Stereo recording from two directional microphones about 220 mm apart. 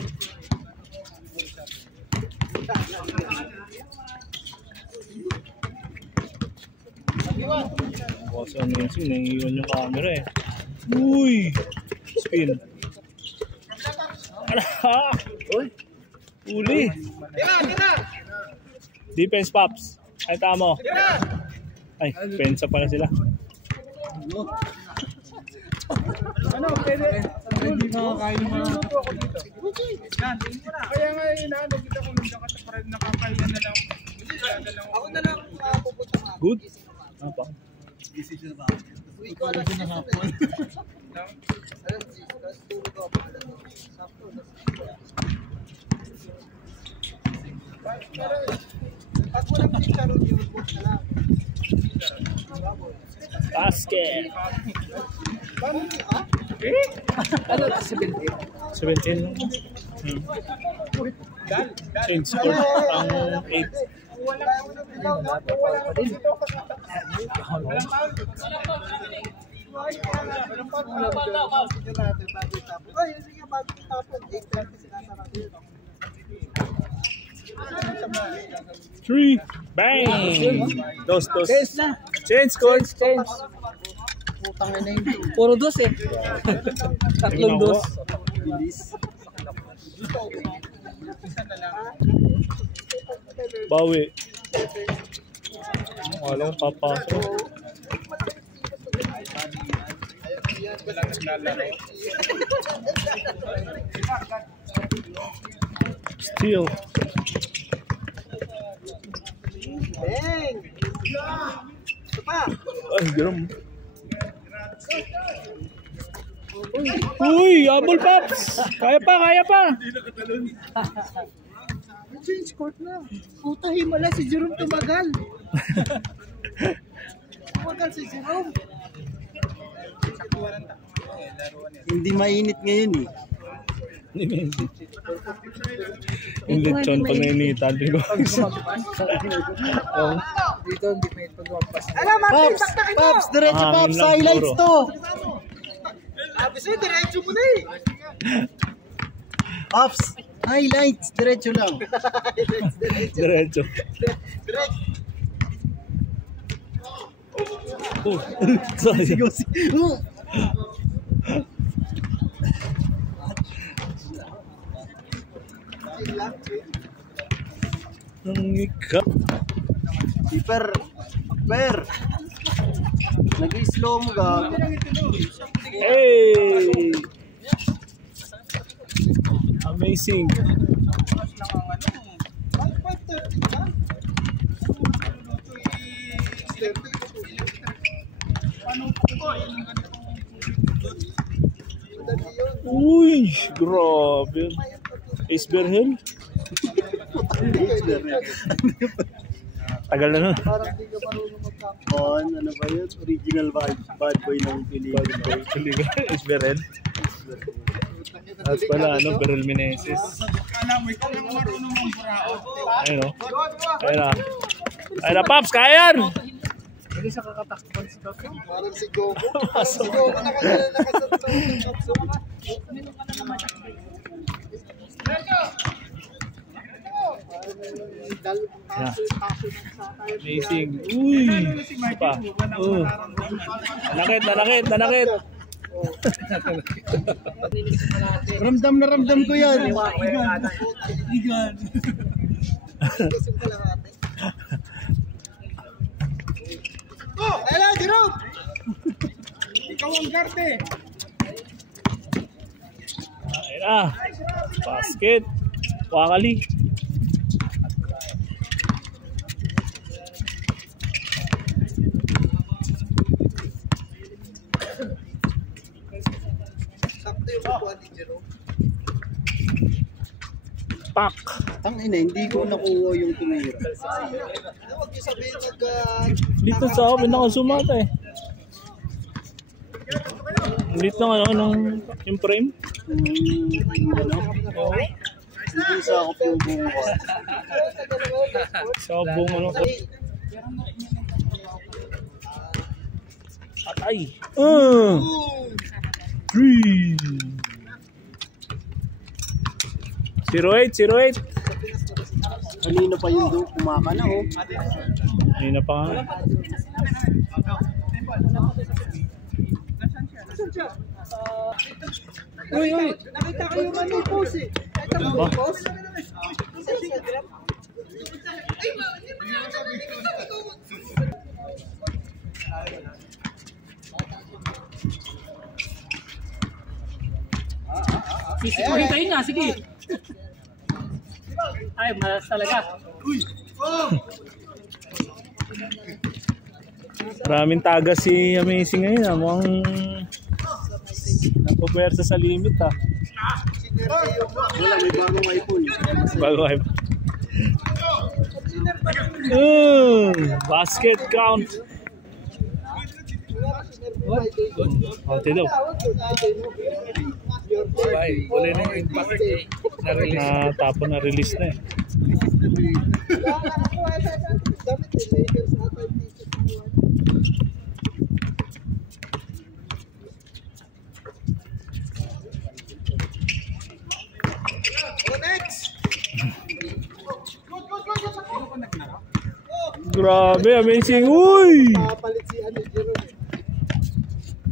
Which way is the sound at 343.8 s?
20° right (ahead or behind).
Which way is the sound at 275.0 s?
40° left (ahead or behind).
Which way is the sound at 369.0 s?
50° right (ahead or behind).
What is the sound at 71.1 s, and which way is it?
Speech, 25° left (ahead or behind).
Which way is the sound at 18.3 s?
Centre (ahead or behind).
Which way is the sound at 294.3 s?
10° left (ahead or behind).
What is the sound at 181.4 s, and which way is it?
Clip-clop, 35° right (ahead or behind).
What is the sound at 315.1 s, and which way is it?
A man's voice, 5° right (ahead or behind).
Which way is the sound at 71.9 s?
5° left (ahead or behind).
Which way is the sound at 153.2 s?
30° left (ahead or behind).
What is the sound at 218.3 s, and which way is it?
Speech, 35° left (ahead or behind).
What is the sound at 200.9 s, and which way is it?
Music, 25° right (ahead or behind).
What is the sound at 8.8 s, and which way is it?
Speech, 25° left (ahead or behind).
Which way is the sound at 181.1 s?
30° right (ahead or behind).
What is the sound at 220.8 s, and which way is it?
Speech, 20° left (ahead or behind).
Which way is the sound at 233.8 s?
35° right (ahead or behind).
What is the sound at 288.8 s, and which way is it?
Speech, 35° right (ahead or behind).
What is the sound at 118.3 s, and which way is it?
Speech, 55° right (ahead or behind).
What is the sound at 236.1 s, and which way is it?
Speech, 45° right (ahead or behind).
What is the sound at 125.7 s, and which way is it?
Speech, 20° right (ahead or behind).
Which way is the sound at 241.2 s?
40° left (ahead or behind).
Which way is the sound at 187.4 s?
35° left (ahead or behind).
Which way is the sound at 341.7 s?
15° left (ahead or behind).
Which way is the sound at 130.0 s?
45° right (ahead or behind).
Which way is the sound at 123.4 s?
25° right (ahead or behind).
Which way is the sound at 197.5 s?
40° left (ahead or behind).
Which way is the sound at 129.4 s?
25° left (ahead or behind).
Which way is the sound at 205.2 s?
40° right (ahead or behind).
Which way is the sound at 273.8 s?
5° left (ahead or behind).